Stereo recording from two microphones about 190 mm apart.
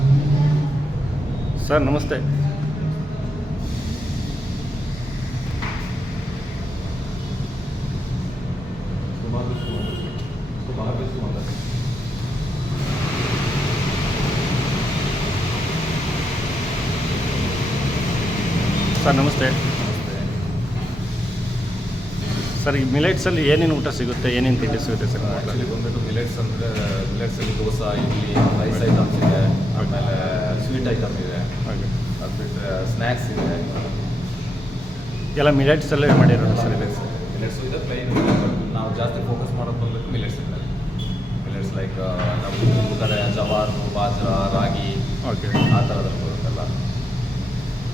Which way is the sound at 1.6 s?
5° right (ahead or behind).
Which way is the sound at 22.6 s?
5° left (ahead or behind).